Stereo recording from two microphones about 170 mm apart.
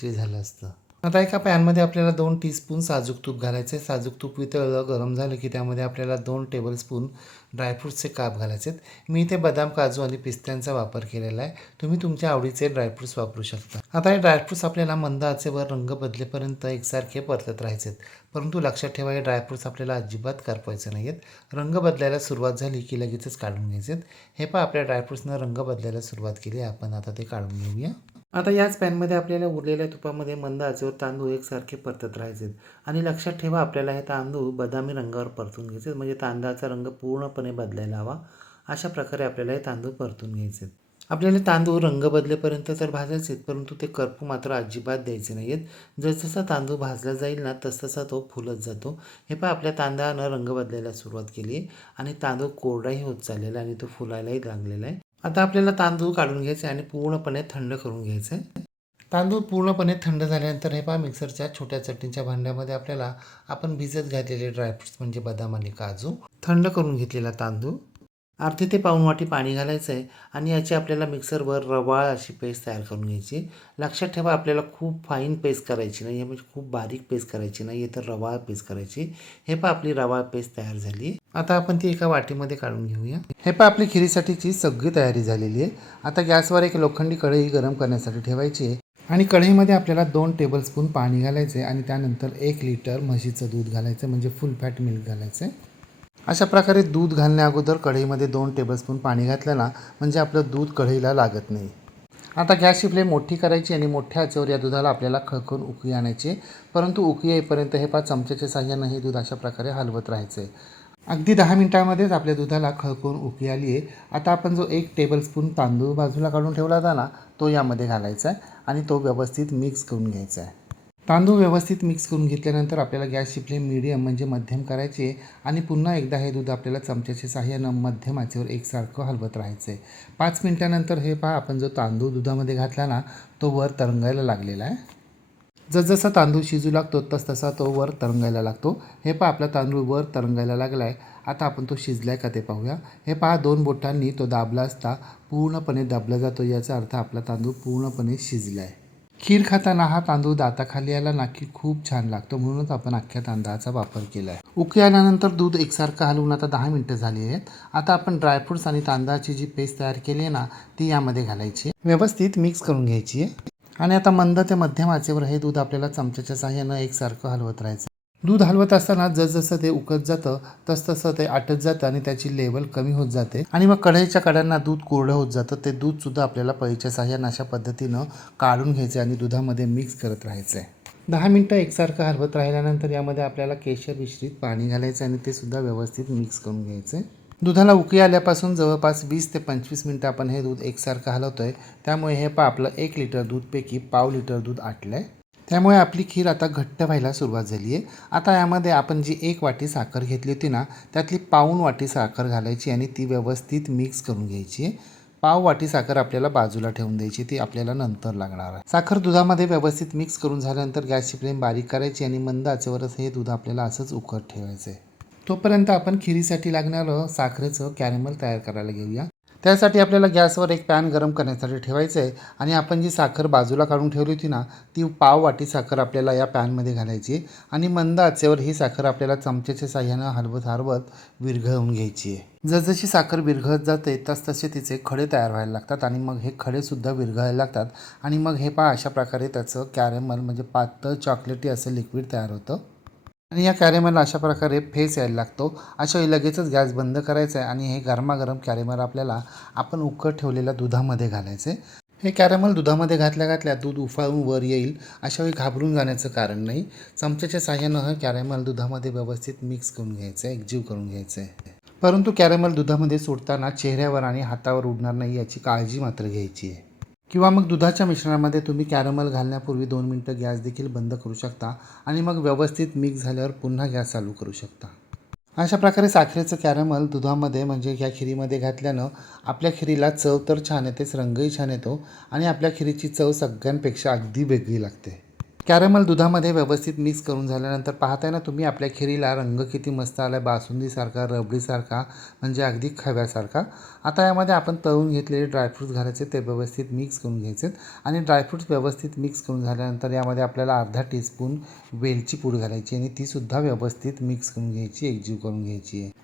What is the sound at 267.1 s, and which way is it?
A woman's voice, 10° left (ahead or behind).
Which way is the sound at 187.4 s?
5° left (ahead or behind).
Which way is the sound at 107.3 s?
10° left (ahead or behind).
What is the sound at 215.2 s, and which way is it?
A woman's voice, 5° left (ahead or behind).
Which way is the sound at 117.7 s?
10° left (ahead or behind).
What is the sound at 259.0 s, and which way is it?
A woman's voice, centre (ahead or behind).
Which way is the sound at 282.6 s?
5° right (ahead or behind).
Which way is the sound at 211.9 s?
Centre (ahead or behind).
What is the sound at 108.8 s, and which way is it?
A man's voice, 30° left (ahead or behind).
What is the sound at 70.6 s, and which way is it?
Speech, 5° left (ahead or behind).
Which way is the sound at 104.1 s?
10° left (ahead or behind).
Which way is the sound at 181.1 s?
10° left (ahead or behind).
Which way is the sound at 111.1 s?
5° left (ahead or behind).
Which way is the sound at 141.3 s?
5° left (ahead or behind).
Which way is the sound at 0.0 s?
Centre (ahead or behind).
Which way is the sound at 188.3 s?
5° left (ahead or behind).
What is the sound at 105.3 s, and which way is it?
A man's voice, 30° left (ahead or behind).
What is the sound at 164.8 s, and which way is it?
Speech, 5° left (ahead or behind).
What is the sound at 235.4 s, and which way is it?
Speech, 5° left (ahead or behind).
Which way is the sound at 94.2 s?
10° left (ahead or behind).